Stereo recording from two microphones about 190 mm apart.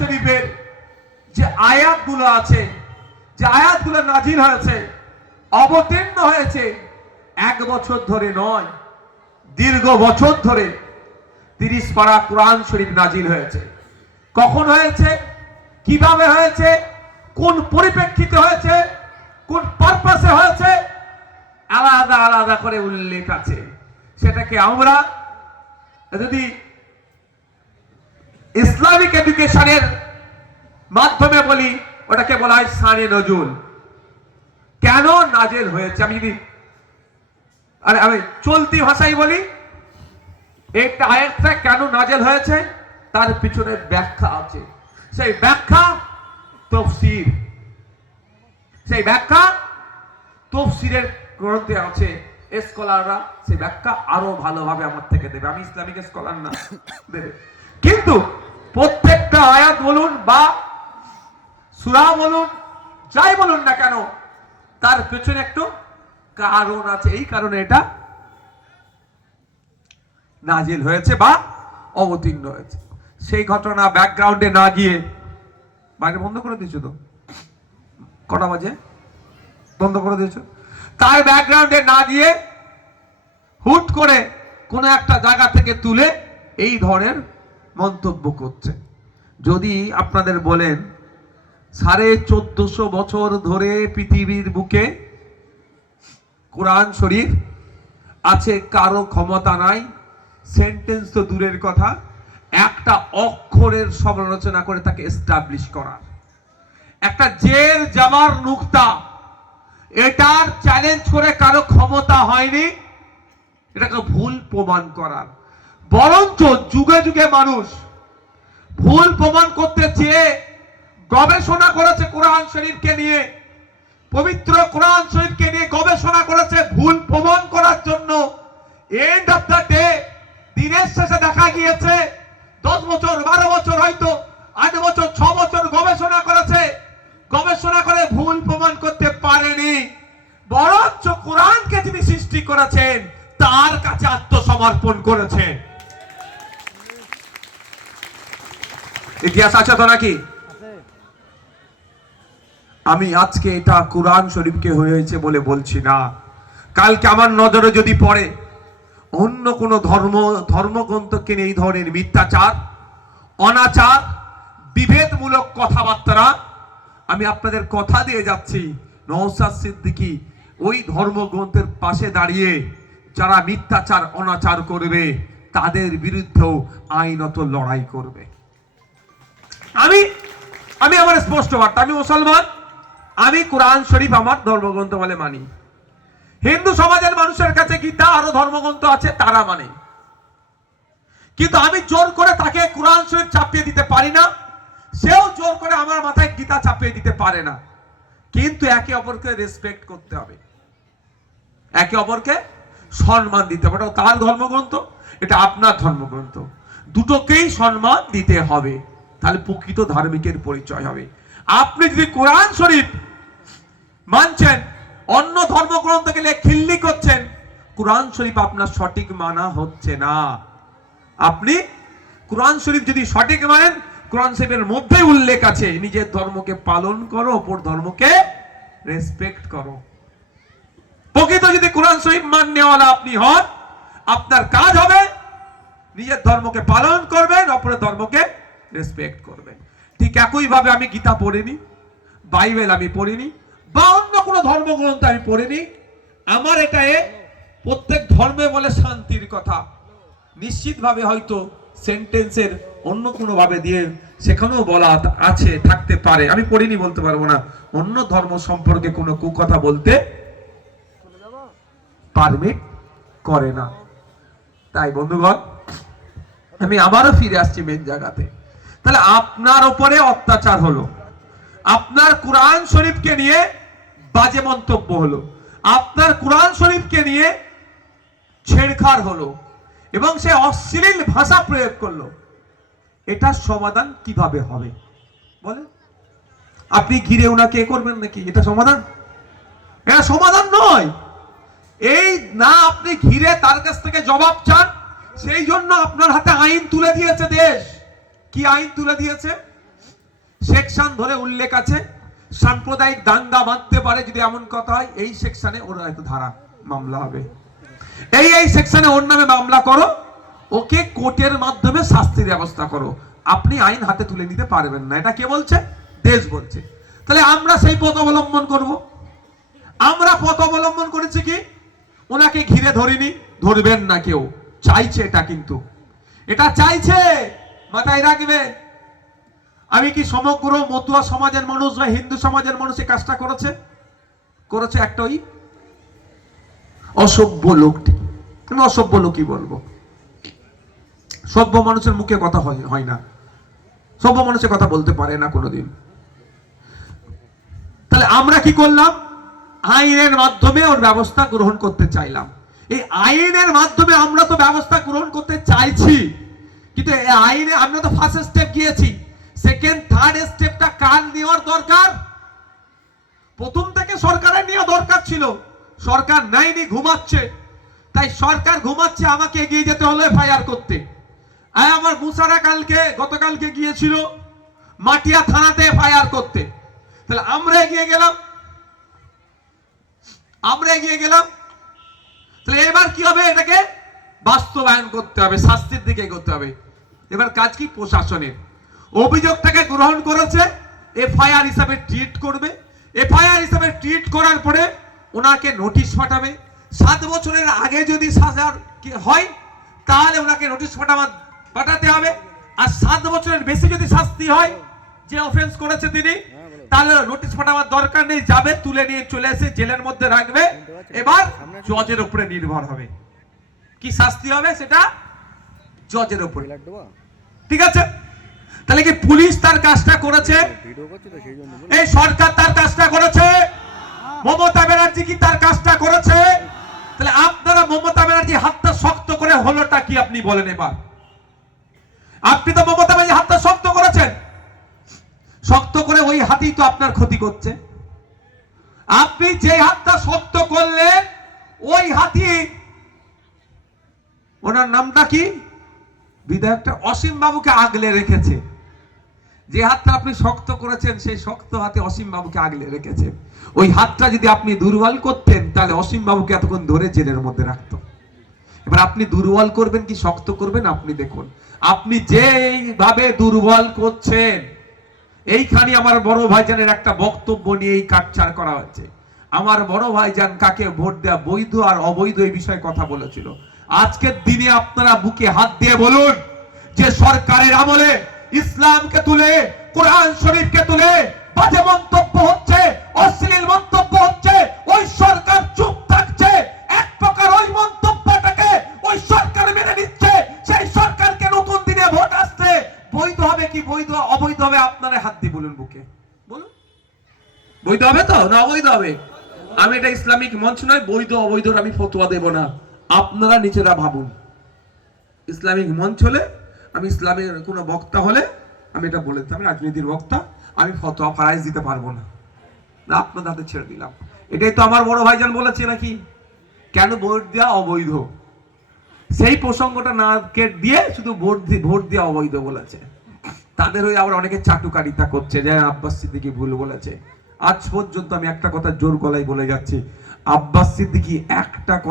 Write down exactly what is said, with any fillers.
শরীফের যে আয়াতগুলো আছে, যে আয়াতগুলো নাজিল হয়েছে, অবতীর্ণ হয়েছে এক বছর ধরে নয়, দীর্ঘ বছর ধরে তিরিশ পারা কোরআন শরীফ নাজিল হয়েছে। কখন হয়েছে, কিভাবে হয়েছে, কোন পরিপ্রেক্ষিতে হয়েছে, কোন পারপাসে হয়েছে, আলাদা আলাদা করে উল্লেখ আছে। সেটাকে আমরা যদি ইসলামিক এডুকেশনের মাধ্যমে বলি, ওটাকে বলা হয় শানে নজুল। কেন নাজেল হয়েছে, আমি যদি আরে আমি চলতি ভাষায় বলি, একটা আয়াতটা কেন নাজেল হয়েছে তার পিছনে ব্যাখ্যা আছে। সেই ব্যাখ্যা তাফসীর, সেই ব্যাখ্যা তাফসীরের গ্রন্থে আছে। স্কলাররা সেই ব্যাখ্যা আরো ভালোভাবে আমার থেকে দেবে, আমি ইসলামিক স্কলার না, দেবে। কিন্তু প্রত্যেকটা আয়াত বলুন বা সূরা বলুন, যাই বলুন না কেন, তার পেছনে একটু কারণ আছে। এই কারণে এটা নাজিল হয়েছে বা অবতীর্ণ হয়েছে। সেই ঘটনা ব্যাকগ্রাউন্ডে না গিয়ে, বাইরে বন্ধ করে দিয়েছো তো, কটা বাজে বন্ধ করে দিয়েছো, তার ব্যাকগ্রাউন্ডে না গিয়ে হুট করে কোন একটা জায়গা থেকে তুলে এই ধরনের মন্তব্য করছে। যদি আপনাদের বলেন সাড়ে চোদ্দশো বছর ধরে পৃথিবীর বুকে কোরআন শরীফ আছে, কারো ক্ষমতা নাই, সেন্টেন্স তো দূরের কথা, একটা অক্ষরের সমালোচনা করে তাকে এস্টাবলিশ করা, একটা জের জামার নুক্তা, এটার চ্যালেঞ্জ করে কারো ক্ষমতা হয়নি এটাকে ভুল প্রমাণ করার। বরঞ্চ যুগে যুগে মানুষ ভুল প্রমাণ করতে চেয়ে গবেষণা করেছে কোরআন শরীফকে নিয়ে, পবিত্র কোরআন শরীফকে নিয়ে গবেষণা করেছে ভুল প্রমাণ করার জন্য। এন্ড অফ দ্য ডে, দিনের শেষে দেখা গিয়েছে দশ বছর বারো বছর হয়তো আট বছর ছ বছর গবেষণা করেছে, গবেষণা করে ভুল প্রমাণ করতে পারেনি। বরঞ্চ কোরআনকে যিনি সৃষ্টি করেছেন তার কাছে আত্মসমর্পণ করেছে। ইতিহাস আছে তো নাকি? আমি আজকে এটা কোরআন শরীফকে হয়েছে বলে বলছি না, কালকে আমার নজরে যদি পড়ে অন্য কোন ধর্ম ধর্মগ্রন্থকে নিয়ে এই ধরনের মিথ্যাচার, অনাচার, বিভেদমূলক কথাবার্তা, আমি আপনাদের কথা দিয়ে যাচ্ছি, নওশাদ সিদ্দিকী ওই ধর্মগ্রন্থের পাশে দাঁড়িয়ে যারা মিথ্যাচার অনাচার করবে তাদের বিরুদ্ধেও আইনত লড়াই করবে। আমি আমি আমার স্পষ্ট বার্তা, আমি মুসলমান, আমি কোরআন শরীফ আমার ধর্মগ্রন্থ বলে মানি। হিন্দু সমাজের মানুষের কাছে গীতা আরো ধর্মগ্রন্থ আছে, তারা মানে, কিন্তু আমি জোর করে তাকে কোরআন শরীফ চাপিয়ে দিতে পারি না, সেও জোর করে আমার মাথায় গীতা চাপিয়ে দিতে পারে না। কিন্তু একে অপরকে রেসপেক্ট করতে হবে, একে অপরকে সম্মান দিতে হবে। এটা তার ধর্মগ্রন্থ, এটা আপনার ধর্মগ্রন্থ, দুটোকেই সম্মান দিতে হবে, তাহলে প্রকৃত ধার্মিকের পরিচয় হবে। আপনি যদি কোরআন শরীফ মানছেন, অন্য ধর্মগ্রন্থ গেলে খিল্লি করছেন, কোরআন শরীফ আপনার সঠিক মানা হচ্ছে না। আপনি কোরআন শরীফ যদি সঠিক মানেন, কোরআন শরীফের মধ্যে উল্লেখ আছে নিজের ধর্মকে পালন করো, অপর ধর্মকে রেসপেক্ট করো। প্রকৃত যদি কোরআন শরীফ মাননেওয়ালা আপনি হন, আপনার কাজ হবে নিজের ধর্মকে পালন করবেন, অপরের ধর্মকে রেসপেক্ট করবেন। ঠিক একই ভাবে আমি গীতা পড়িনি, বাইবেল আমি পড়িনি, বা অন্য কোনো ধর্মগ্রন্থ আমি পড়িনি, আমার এটা প্রত্যেক ধর্মে বলে শান্তির কথা, নিশ্চিতভাবে হয়তো সেন্টেন্সের অন্য কোনো ভাবে দিয়ে সেখানেও বলা আছে, থাকতে পারে, আমি পড়িনি বলতে পারবো না, অন্য ধর্ম সম্পর্কে কোনো কুকথা বলতে পারমিট করে না। তাই বন্ধুগণ, আমি আবারও ফিরে আসছি মেন জায়গাতে। তাহলে আপনার উপরে অত্যাচার হলো, আপনার কোরআন শরীফকে নিয়ে বাজে মন্তব্য হলো, আপনার কোরআন শরীফকে নিয়ে ছেড়খাড় হলো এবং সে অশ্লীল ভাষা প্রয়োগ করলো, এটার সমাধান কিভাবে হবে বলে? আপনি ঘিরে ওনাকে করবেন নাকি? এটা সমাধান? এটা সমাধান নয়। এই না আপনি ঘিরে তার কাছ থেকে জবাব চান, সেই জন্য আপনার হাতে আইন তুলে দিয়েছে দেশ। কি আইন তুলে দিয়েছে? সেকশন ধরে উল্লেখ আছে, সাম্প্রদায়িক দাঙ্গা বাঁধতে পারে যদি এমন কথা হয়, এই সেকশনে ওর একটা ধারা মামলা হবে, এই এই সেকশনে ওর নামে মামলা করো, ওকে কোর্টের মাধ্যমে শাস্তির ব্যবস্থা করো। আপনি আইন হাতে তুলে নিতে পারবেন না। এটা কে বলছে? দেশ বলছে। তাহলে আমরা সেই পথ অবলম্বন করব। আমরা পথ অবলম্বন করেছি কি? ওনাকে ঘিরে ধরিনি, ধরবেন না কেউ। চাইছে এটা, কিন্তু এটা চাইছে, মাথায় রাখবেন। আমি কি সমগ্র মতুয়া সমাজের মানুষ বা হিন্দু সমাজের মানুষ এই কাজটা করেছে? করেছে একটা ওই অসভ্য লোকটি। অসভ্য লোকই বলবো, সভ্য মানুষের মুখে কথা হয় না, সভ্য মানুষের কথা বলতে পারে না কোনোদিন। তাহলে আমরা কি করলাম? আইনের মাধ্যমে ওর ব্যবস্থা গ্রহণ করতে চাইলাম। এই আইনের মাধ্যমে আমরা তো ব্যবস্থা গ্রহণ করতে চাইছি, কিন্তু এই আইনে আমরা তো ফার্স্ট স্টেপ গিয়েছি, সেকেন্ড থার্ড স্টেপটা কার নেওয়ার দরকার? প্রথম থেকে সরকারের নেওয়া দরকার ছিল, সরকার নেয়নি, ঘুমাচ্ছে। তাই সরকার ঘুমাচ্ছে, আমাকে এগিয়ে যেতে হলো এফআইআর করতে। আমার মুসারা কালকে গতকালকে গিয়েছিল মাটিয়া থানাতে এফআইআর করতে। তাহলে আমরা এগিয়ে গেলাম, আমরা এগিয়ে গেলাম। তাহলে এবার কি হবে? এটাকে বাস্তবায়ন করতে হবে, শাস্তির দিকে এগোতে হবে। এবার কাজ কি? প্রশাসনের। অভিযোগটাকে গ্রহণ করেছে, এফআইআর হিসাবে ট্রিট করবে। এফআইআর হিসাবে ট্রিট করার পরে ওনাকে নোটিশ পাঠাবে। সাত বছরের আগে যদি সাজার হয় তাহলে ওনাকে নোটিশ পাঠাবার পাঠাতে হবে। আর সাত বছরের বেশি যদি শাস্তি হয়, যে অফেন্স করেছে তিনি, তাহলে নোটিশ পাঠাবার দরকার নেই, যাবে তুলে নিয়ে চলে এসে জেলের মধ্যে রাখবে। এবার জজের উপরে নির্ভর হবে কি শাস্তি হবে, সেটা জজের উপরে। ঠিক আছে? তাহলে কি পুলিশ তার কাজটা করেছে? এই সরকার তার কাজটা করেছে? মমতা ব্যানার্জি কি তার কাজটা করেছে? তাহলে আপনারা মমতা ব্যানার্জি হাতটা শক্ত করে হলোটা কি আপনি বলেন এবার? আপনি তো মমতা ব্যানার্জি হাতটা শক্ত করেছেন, শক্ত করে ওই হাতেই তো আপনার ক্ষতি করছে। আপনি যে হাতটা শক্ত করলেন ওই হাতি, ওনার নামটা কি, বিধায়কটা অসীম বাবুকে আগলে রেখেছে। যে হাতটা আপনি শক্ত করেছেন সেই শক্ত হাতে অসীম বাবুকে আগলে রেখেছে। ওই হাতটা যদি আপনি দুর্বল করতেন তাহলে অসীম বাবুকে এতক্ষণ ধরে জেলের মধ্যে রাখতো। এবার আপনি দুর্বল করবেন কি শক্ত করবেন আপনি দেখুন। আপনি যেভাবে দুর্বল করছেন, এইখানে আমার বড় ভাইজানের একটা বক্তব্য নিয়ে এই কাটছাড় করা হচ্ছে। আমার বড় ভাইজান কাকে ভোট দেওয়া বৈধ আর অবৈধ এই বিষয়ে কথা বলেছিল। আজকের দিনে আপনারা বুকে হাত দিয়ে বলুন যে সরকারের আমলে ইসলামকে তুলে, কোরআন শরীফকে তুলে বাজে মন্তব্য হচ্ছে, অশ্লীল মন্তব্য হচ্ছে, ওই সরকার চুপ থাকছে। এক প্রকার ওই মন্তব্যটাকে ওই সরকার মেনে নিচ্ছে। সেই সরকারকে নতুন দিনে ভোট আসছে, বৈধ হবে কি বৈধ অবৈধ হবে? আপনারা হাত দিয়ে বলুন বুকে, বলুন বৈধ হবে তো না অবৈধ হবে? আমি এটা ইসলামিক মঞ্চ নয়, বৈধ অবৈধর আমি ফতোয়া দেব না। আপনারা নিজেরা ভাবুন। ইসলামিক মঞ্চ হলে, আমি ইসলামের কোন বক্তা হলে আমি এটা বলে দিতাম, রাজনীতির বক্তা, আমি ফতোয়া ফারাইজ দিতে পারবো না, আপনাদের হাতে ছেড়ে দিলাম। এটাই তো আমার বড় ভাইজান বলেছে নাকি, কেন ভোট দেওয়া অবৈধ? সেই প্রসঙ্গটা না কেটে দিয়ে শুধু ভোট ভোট দেওয়া অবৈধ বলেছে। তাদের ওই আবার অনেকে চাটুকারিতা করছে যে আব্বাস সিদ্দিকী ভুল বলেছে। আজ পর্যন্ত আমি একটা কথা জোর গলায় বলে যাচ্ছি, আব্বাস সিদ্দিকী একটা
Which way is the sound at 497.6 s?
50° right (ahead or behind).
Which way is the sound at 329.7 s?
20° right (ahead or behind).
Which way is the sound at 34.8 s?
15° right (ahead or behind).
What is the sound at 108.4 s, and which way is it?
Speech, 35° right (ahead or behind).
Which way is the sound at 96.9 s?
15° right (ahead or behind).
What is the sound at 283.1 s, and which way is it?
A man's voice, 15° right (ahead or behind).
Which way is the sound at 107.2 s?
30° right (ahead or behind).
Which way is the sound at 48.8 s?
10° right (ahead or behind).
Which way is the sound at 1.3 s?
15° right (ahead or behind).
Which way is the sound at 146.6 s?
10° left (ahead or behind).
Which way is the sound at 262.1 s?
25° right (ahead or behind).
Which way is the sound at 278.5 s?
15° right (ahead or behind).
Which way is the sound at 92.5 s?
15° right (ahead or behind).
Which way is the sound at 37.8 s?
15° right (ahead or behind).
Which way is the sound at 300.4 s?
15° right (ahead or behind).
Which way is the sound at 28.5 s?
15° right (ahead or behind).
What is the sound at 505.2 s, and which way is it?
A man's voice, 55° right (ahead or behind).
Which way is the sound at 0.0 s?
15° right (ahead or behind).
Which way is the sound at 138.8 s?
20° right (ahead or behind).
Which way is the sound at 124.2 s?
20° right (ahead or behind).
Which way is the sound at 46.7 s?
10° right (ahead or behind).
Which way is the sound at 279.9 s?
15° right (ahead or behind).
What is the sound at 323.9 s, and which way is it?
A man's voice, 20° right (ahead or behind).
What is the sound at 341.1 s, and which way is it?
A man's voice, 20° right (ahead or behind).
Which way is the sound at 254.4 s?
45° right (ahead or behind).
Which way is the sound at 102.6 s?
25° right (ahead or behind).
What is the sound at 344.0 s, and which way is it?
A man's voice, 20° right (ahead or behind).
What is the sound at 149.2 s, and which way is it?
A man's voice, 20° right (ahead or behind).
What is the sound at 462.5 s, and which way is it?
A man's voice, 20° right (ahead or behind).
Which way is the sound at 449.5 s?
15° right (ahead or behind).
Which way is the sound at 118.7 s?
20° right (ahead or behind).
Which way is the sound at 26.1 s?
15° right (ahead or behind).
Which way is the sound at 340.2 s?
20° right (ahead or behind).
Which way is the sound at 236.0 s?
15° right (ahead or behind).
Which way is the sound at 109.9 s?
20° right (ahead or behind).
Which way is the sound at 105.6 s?
20° right (ahead or behind).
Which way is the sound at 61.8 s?
15° right (ahead or behind).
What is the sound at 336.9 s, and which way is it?
A man's voice, 20° right (ahead or behind).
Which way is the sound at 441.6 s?
15° right (ahead or behind).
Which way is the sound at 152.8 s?
15° right (ahead or behind).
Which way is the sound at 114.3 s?
20° right (ahead or behind).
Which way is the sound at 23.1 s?
10° right (ahead or behind).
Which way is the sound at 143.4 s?
15° right (ahead or behind).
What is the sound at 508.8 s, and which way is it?
A man's voice, 45° right (ahead or behind).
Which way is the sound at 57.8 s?
10° right (ahead or behind).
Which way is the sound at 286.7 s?
20° right (ahead or behind).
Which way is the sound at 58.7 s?
15° right (ahead or behind).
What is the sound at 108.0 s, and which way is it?
Speech, 15° right (ahead or behind).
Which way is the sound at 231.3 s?
15° right (ahead or behind).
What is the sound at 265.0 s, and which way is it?
A man's voice, 15° right (ahead or behind).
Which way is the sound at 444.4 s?
15° right (ahead or behind).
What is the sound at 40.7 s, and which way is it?
A man's voice, 10° right (ahead or behind).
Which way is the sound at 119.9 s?
15° right (ahead or behind).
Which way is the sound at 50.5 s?
10° right (ahead or behind).